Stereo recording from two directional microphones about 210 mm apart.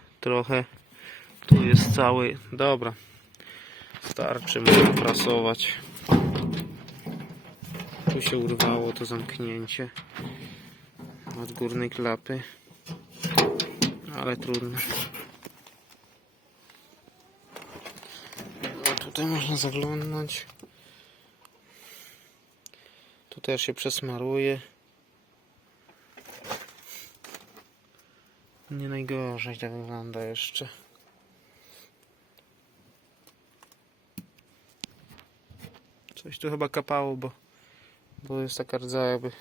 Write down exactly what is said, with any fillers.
trochę. Tu jest cały. Dobra. Starczy, można prasować. Tu się urwało to zamknięcie od górnej klapy. Ale trudno. No, tutaj można zaglądnąć. Tu też się przesmaruje. Nie najgorzej tak wygląda jeszcze. Coś tu chyba kapało, bo, bo jest taka rdza jakby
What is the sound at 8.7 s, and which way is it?
Speech, 30° left (ahead or behind).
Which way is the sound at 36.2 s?
10° left (ahead or behind).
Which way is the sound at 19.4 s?
35° left (ahead or behind).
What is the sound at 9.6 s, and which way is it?
Speech, 20° left (ahead or behind).